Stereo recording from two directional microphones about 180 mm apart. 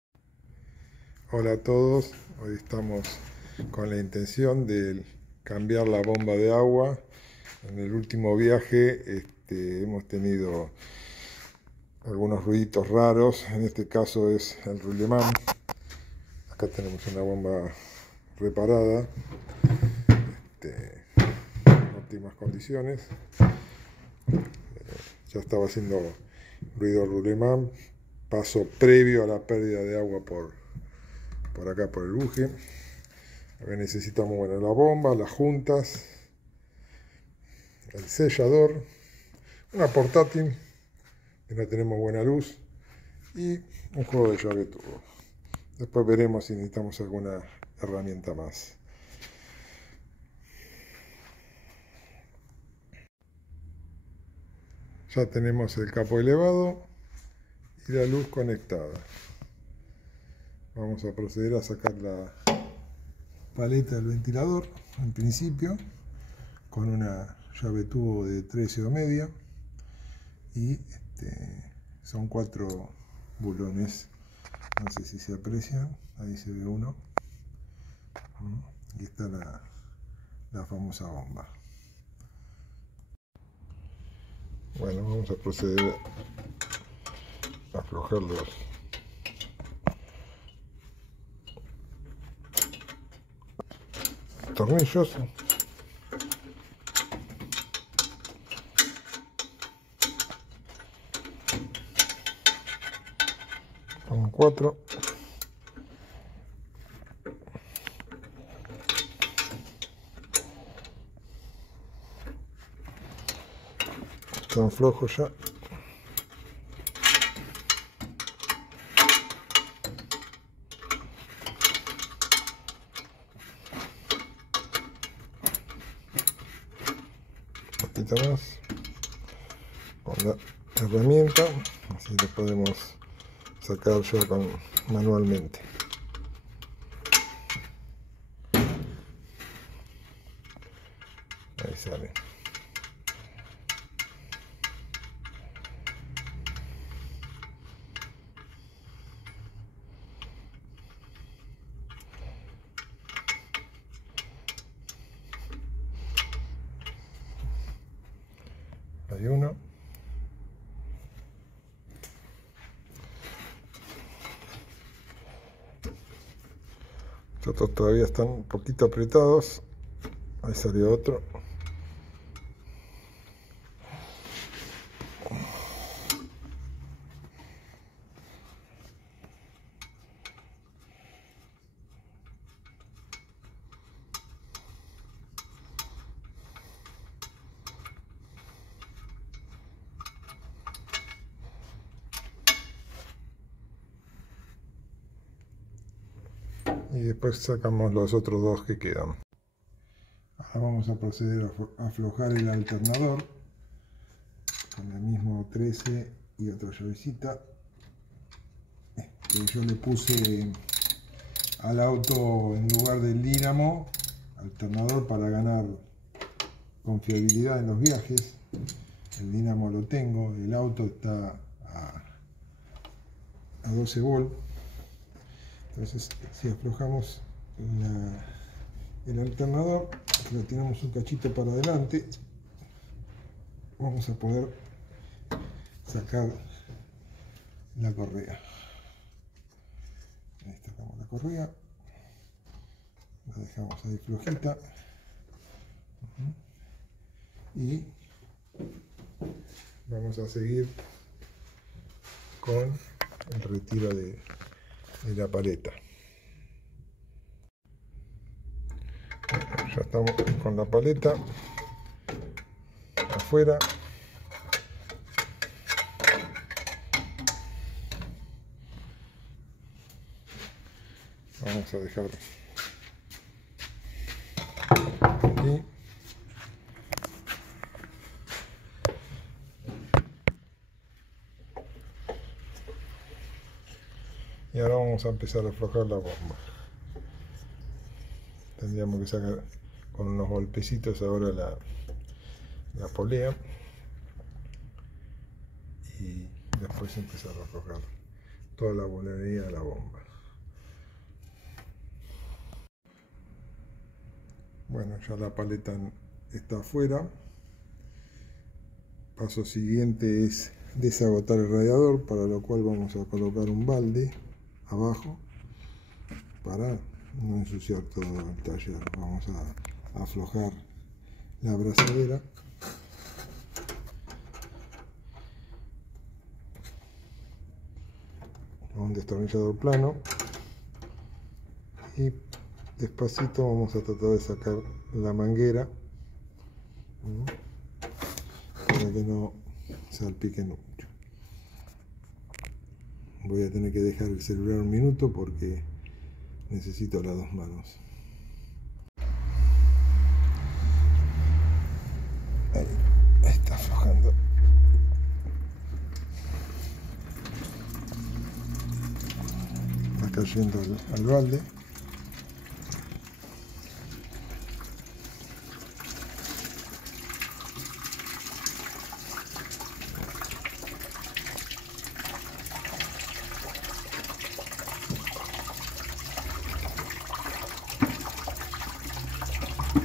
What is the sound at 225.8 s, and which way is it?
Speech, 60° left (ahead or behind).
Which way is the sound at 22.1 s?
5° left (ahead or behind).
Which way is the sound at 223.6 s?
60° left (ahead or behind).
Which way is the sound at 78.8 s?
15° left (ahead or behind).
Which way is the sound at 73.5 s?
10° left (ahead or behind).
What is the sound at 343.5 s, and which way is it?
Speech, 35° left (ahead or behind).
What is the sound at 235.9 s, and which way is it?
Speech, 60° left (ahead or behind).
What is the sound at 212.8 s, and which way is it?
Speech, 55° left (ahead or behind).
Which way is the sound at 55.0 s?
Centre (ahead or behind).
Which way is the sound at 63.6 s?
25° left (ahead or behind).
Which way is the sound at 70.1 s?
15° left (ahead or behind).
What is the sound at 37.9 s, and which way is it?
Speech, centre (ahead or behind).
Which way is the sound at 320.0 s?
30° left (ahead or behind).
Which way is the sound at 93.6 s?
Centre (ahead or behind).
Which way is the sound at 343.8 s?
15° left (ahead or behind).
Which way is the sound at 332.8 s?
20° left (ahead or behind).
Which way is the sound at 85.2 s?
20° right (ahead or behind).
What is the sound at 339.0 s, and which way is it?
Speech, 35° left (ahead or behind).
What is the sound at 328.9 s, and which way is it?
Speech, 20° left (ahead or behind).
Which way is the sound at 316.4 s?
25° left (ahead or behind).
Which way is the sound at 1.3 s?
Centre (ahead or behind).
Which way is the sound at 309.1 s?
10° left (ahead or behind).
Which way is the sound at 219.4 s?
55° left (ahead or behind).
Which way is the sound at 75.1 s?
15° left (ahead or behind).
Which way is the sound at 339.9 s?
20° left (ahead or behind).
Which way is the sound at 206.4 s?
60° left (ahead or behind).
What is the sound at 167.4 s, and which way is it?
Speech, 15° right (ahead or behind).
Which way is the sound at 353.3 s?
30° left (ahead or behind).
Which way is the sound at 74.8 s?
35° left (ahead or behind).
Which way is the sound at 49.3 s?
5° right (ahead or behind).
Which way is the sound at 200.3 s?
55° left (ahead or behind).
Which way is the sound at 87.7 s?
Centre (ahead or behind).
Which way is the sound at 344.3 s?
35° left (ahead or behind).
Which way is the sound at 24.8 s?
Centre (ahead or behind).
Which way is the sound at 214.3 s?
55° left (ahead or behind).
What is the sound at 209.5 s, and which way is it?
Speech, 55° left (ahead or behind).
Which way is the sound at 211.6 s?
55° left (ahead or behind).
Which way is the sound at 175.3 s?
35° right (ahead or behind).